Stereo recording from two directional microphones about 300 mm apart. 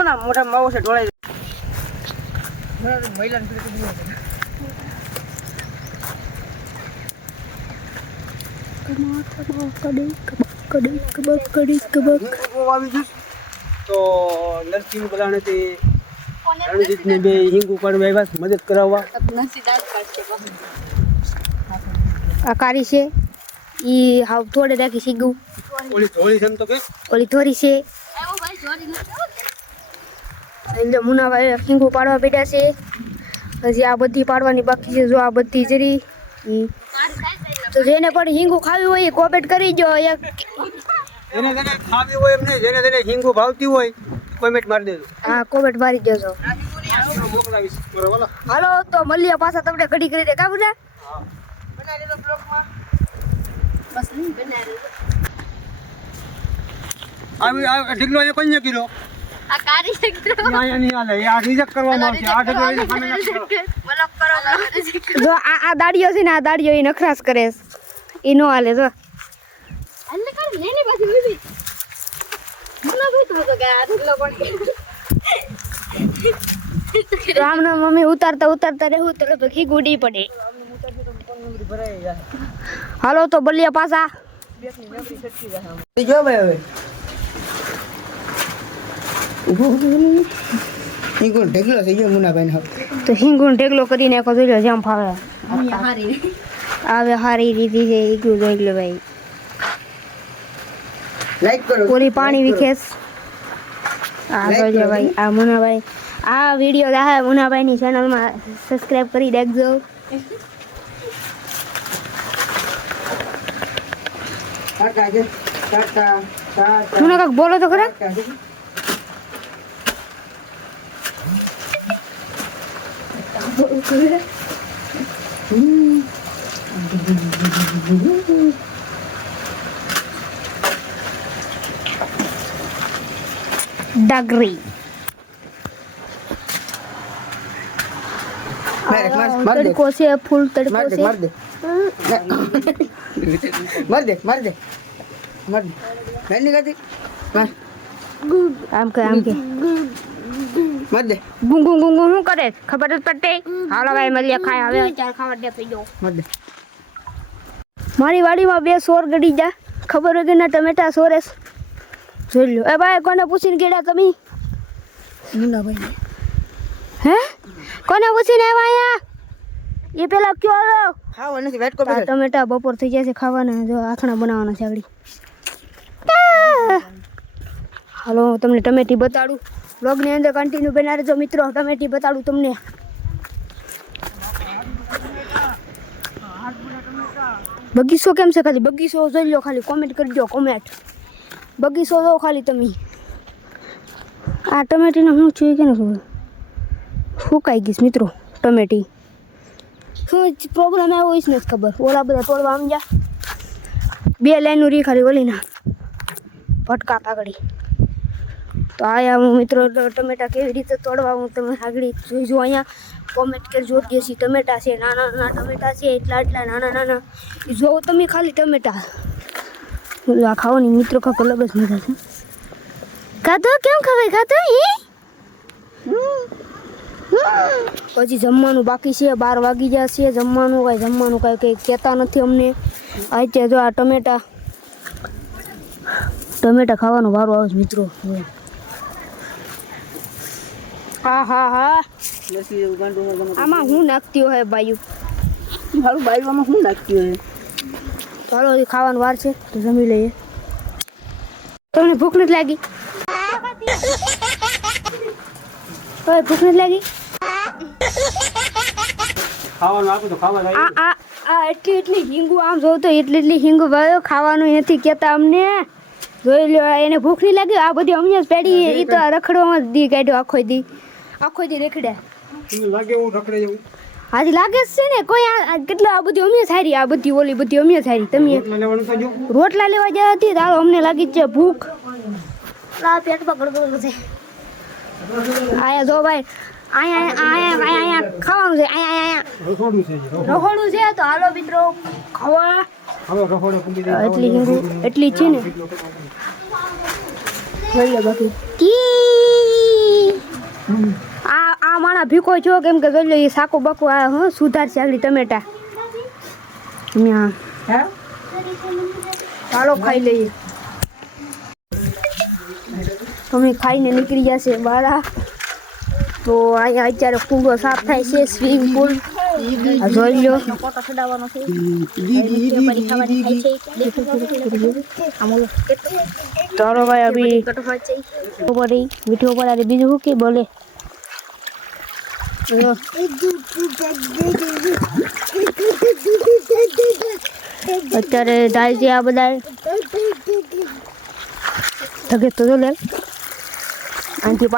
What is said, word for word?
ના મોટા માવો છે ઢોળાઈ મહિલા તો નરસિંહ બધાને તે રણજીતને બે હિંગ ઉપાડવા આવ્યા મદદ કરાવવા. આ કારી છે ઈ હાવ થોડે રાખી સીગું ઓલી થોડી છે તો કે ઓલી થોડી છે એટલે મુનાભાઈ હિંગ ઉપાડવા બેઠા છે. હજી આ બધી પાડવાની બાકી છે. જો આ બધી જરી તો જેને પણ હિંગુ ખાવી હોય કોમેન્ટ કરી જો. એક જેને જેને ખાવી હોય એમને જેને જેને હિંગુ ભાવતી હોય કોમેન્ટ મારી દેજો. હા કોમેન્ટ મારી દેજો. મોકલાવીશ બરાબર. હાલો તો મળીએ પાછા તમને ઘડી કરી દે કાબુ ના બનાવી દેજો બ્લોગમાં. બસ નહીં બનાવી દેજો. આવી આ ઢીકલો એ કોઈને કિલો આ કારી છે કિલો આયા ની આલે આ રિજેક્ટ કરવામાં આવશે. આ ઢીકલો એને સામે નાખો બ્લોક કરો. જો આ આ દાડીઓ છે ને આ દાડીઓ એ નખરાસ કરે ઈ નો હાલે. જો અલ્લે કર લેની પાછી ઉભી મુના ભાઈ તો તો કે આ ઢીકલો પણ રામના મમ્મી ઉતારતા ઉતારતા રહેવું તો ભગી ગુડી પડે. હાલો તો બલિયા પાછા બેકની મેમરી છટકી જાય. જો ભાઈ હવે હિંગુન ઢેગલો થઈ ગયો મુનાભાઈ ને. તો હિંગુન ઢેગલો કરી નાખો જોઈ લો જેમ ફાવે આવે હારી રીધી છે હિંગુ ઢેગલો ભાઈ. લાઈક કરો પૂરી પાણી વિખેસ. આ જોજો ભાઈ આ મુનાભાઈ આ વિડિયો દાહે મુનાભાઈ ની ચેનલ માં સબસ્ક્રાઇબ કરી દેજો. કાકા જે કાકા કાકા તું કાક બોલો તો ખરા. ડગરી તડકો છે ફૂલ તડકો છે. માર દે માર દે માર દે માર દે મેની ગાતી માર આમ કે આમ કે માર દે ગું ગું ગું શું કરે ખબર જ પડતી. હાલો ભાઈ મળીએ ખાય હવે ચાર ખાવા દે થઈ ગયો. માર દે મારી વાડીમાં બે સોર ગડી જા ખબર હોય કે ના ટમેટા સોરેસ જોઈ લો. એ ભાઈ કોને પૂછીને ગેડા તમે મુનાભાઈ હે કોને પૂછીને આવ્યા અહીંયા એ પેલા કયો લો ખાવા નથી વેટ કો બે ટમેટા બપોર થઈ ગયા છે ખાવાના. જો આથણા બનાવવાના છે આગળી. હાલો તમને ટમેટી બતાડું વ્લોગ ની અંદર કન્ટિન્યુ બના રહેજો મિત્રો. ટમેટી બતાડું તમને. બગીચો કેમ છે ખાલી બગીચો જોઈ લો ખાલી કોમેન્ટ કરજો કોમેન્ટ. બગીચો જો ખાલી તમે આ ટમેટીને હું છું કે ને ખબર ફૂંકાઈ ગઈશ મિત્રો ટમેટી શું પ્રોબ્લેમ આવ્યો છે ને ખબર ઓલા બધા તોડવા આમ જા બે લાઈનો રી ખાલી ઓલી ના ભટકા પાકડી તો આયા હું મિત્રો ટમેટા કેવી રીતે તોડવા હું તમે આગળ જોઈજો અહીંયા કોમેન્ટ કરજો દેશી ટમેટા છે નાના નાના ટમેટા છે એટલા એટલા નાના નાના જોવો તમે ખાલી ટમેટા આ ખાવાની મિત્રો કાંક અલગ જ મજા છે ખાતો કેમ ખવાય ખાતો પછી જમવાનું બાકી છે બાર વાગી જશે જમવાનું કાંઈ જમવાનું કાંઈ કંઈ કહેતા નથી અમને અત્યારે જો આ ટમેટા ટમેટા ખાવાનો વારો આવે છે મિત્રો હા હા હા આમાં હું નાખતી હોય બાયું મારું બાયું આમાં હું નાખતી હોય ચાલો ખાવાનો વાર છે તો જમી લઈએ તમને ભૂખ નથી લાગી હવે ભૂખ નથી લાગી ખાવાનું આપું તો ખાવા જાય આ આ એટલી એટલી હિંગુ આમ જોઉં તો એટલી એટલી હિંગુ ભાઈ ખાવાનું નથી કહેતા અમને જોઈ લો એને ભૂખ નહીં લાગી આ બધી અમને જ પેડી એ તો રખડવામાં દી કાઢ્યો આખો દી આખો દી રખડ્યા લાગે એવું રખડે એવું હાજી લાગે છે ને કોઈ આ કેટલા આ બધી અમને સારી આ બધી ઓલી બધી અમને સારી તમે રોટલા લેવા જતા હતી તારો અમને લાગી છે ભૂખ લા પેટમાં ગડબડ છે આયા જો ભાઈ આયા આયા આયા ખાવાનું છે આયા આયા રખોડું છે રખોડું છે તો હાલો મિત્રો ખાવા હવે રખોડે કુંડી દે એટલી હિંગુ એટલી છે ને જોઈએ બાકી આ આ માણા ભીકો છો કેમ કે જોઈ લો એ સાકો બાકો આ હું સુધારશે આગળ ટમેટા હે ચાલો ખાઈ લઈએ તમે ખાઈને નીકળી જશે બારા તો અહીંયા અત્યારે કુંડો સાફ થાય છે સ્વિમિંગ પુલ જોઈ લો ફોટો ચડાવવાનો છે ચાલો ભાઈ અભી પડી મીઠો પડારે બીજું શું કે બોલે અત્યારે જાય છે આ બધા થગે તો લે આથી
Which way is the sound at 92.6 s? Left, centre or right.
Centre.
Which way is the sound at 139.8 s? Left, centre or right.
Centre.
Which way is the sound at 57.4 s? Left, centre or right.
Centre.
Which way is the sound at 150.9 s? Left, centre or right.
Centre.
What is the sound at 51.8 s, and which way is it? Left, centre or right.
Speech, centre.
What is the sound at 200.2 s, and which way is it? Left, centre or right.
Speech, centre.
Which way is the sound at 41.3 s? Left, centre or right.
Centre.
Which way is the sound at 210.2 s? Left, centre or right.
Centre.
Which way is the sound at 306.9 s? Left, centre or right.
Centre.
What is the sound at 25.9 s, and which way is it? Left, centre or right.
Speech, left.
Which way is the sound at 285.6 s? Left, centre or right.
Centre.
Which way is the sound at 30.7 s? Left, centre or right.
Centre.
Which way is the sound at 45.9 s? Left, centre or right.
Centre.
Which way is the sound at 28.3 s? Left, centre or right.
Centre.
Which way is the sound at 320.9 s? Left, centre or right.
Centre.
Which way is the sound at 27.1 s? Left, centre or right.
Centre.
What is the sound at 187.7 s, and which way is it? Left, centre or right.
Speech, centre.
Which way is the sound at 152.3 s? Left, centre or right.
Right.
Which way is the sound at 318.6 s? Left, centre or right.
Centre.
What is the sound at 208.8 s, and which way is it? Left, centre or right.
Speech, centre.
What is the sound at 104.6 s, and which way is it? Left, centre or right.
Speech, centre.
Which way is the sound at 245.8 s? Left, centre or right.
Centre.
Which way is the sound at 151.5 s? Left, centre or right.
Centre.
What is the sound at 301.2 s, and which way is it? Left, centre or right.
Speech, centre.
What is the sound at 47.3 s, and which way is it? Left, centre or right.
Speech, left.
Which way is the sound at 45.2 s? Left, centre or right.
Centre.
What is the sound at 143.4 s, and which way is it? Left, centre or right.
Speech, left.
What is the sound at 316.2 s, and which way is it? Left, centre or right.
Speech, centre.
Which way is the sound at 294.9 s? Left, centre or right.
Centre.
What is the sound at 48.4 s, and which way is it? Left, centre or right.
Speech, centre.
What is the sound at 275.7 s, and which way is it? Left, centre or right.
A woman's voice, centre.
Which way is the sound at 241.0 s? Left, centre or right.
Centre.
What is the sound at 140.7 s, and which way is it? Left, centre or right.
Speech, centre.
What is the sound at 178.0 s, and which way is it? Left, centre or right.
Speech, centre.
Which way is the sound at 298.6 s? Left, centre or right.
Centre.